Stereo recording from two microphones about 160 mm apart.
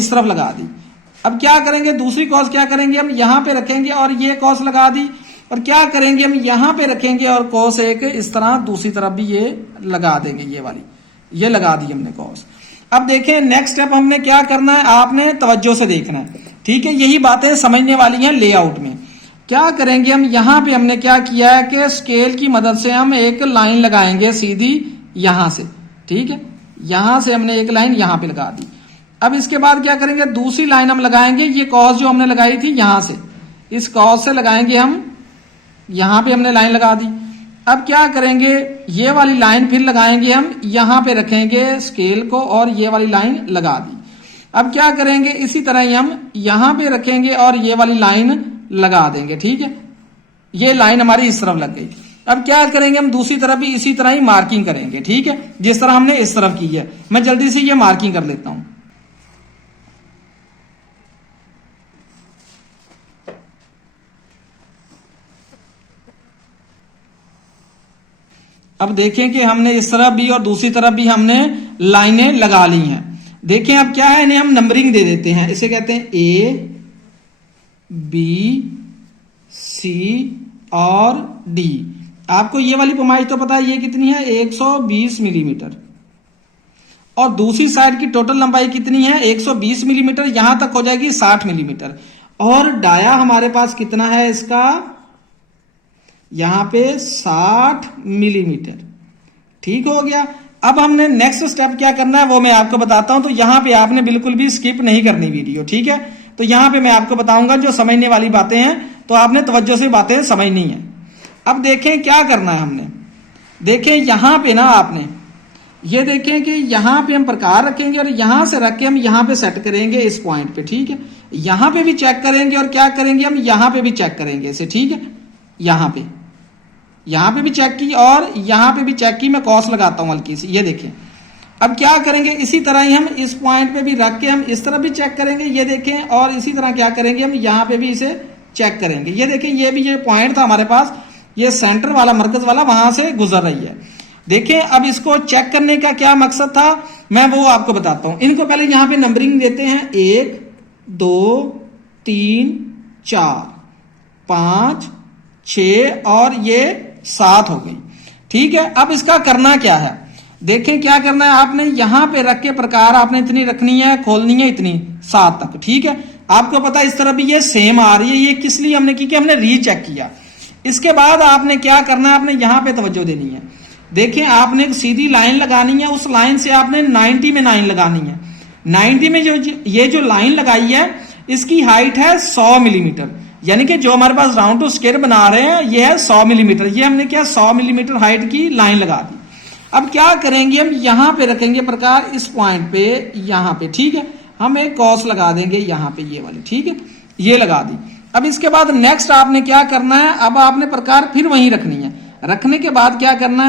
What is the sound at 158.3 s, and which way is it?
A woman's voice, 40° right (ahead or behind).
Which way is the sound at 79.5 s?
50° right (ahead or behind).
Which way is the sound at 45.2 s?
35° right (ahead or behind).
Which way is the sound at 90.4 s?
35° right (ahead or behind).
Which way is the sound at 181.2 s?
50° right (ahead or behind).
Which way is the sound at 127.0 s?
35° right (ahead or behind).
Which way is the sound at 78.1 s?
40° right (ahead or behind).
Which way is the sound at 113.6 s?
40° right (ahead or behind).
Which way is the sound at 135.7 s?
45° right (ahead or behind).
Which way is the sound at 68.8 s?
40° right (ahead or behind).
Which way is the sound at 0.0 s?
40° right (ahead or behind).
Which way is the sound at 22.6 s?
35° right (ahead or behind).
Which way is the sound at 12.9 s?
45° right (ahead or behind).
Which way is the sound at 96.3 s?
50° right (ahead or behind).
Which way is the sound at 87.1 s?
40° right (ahead or behind).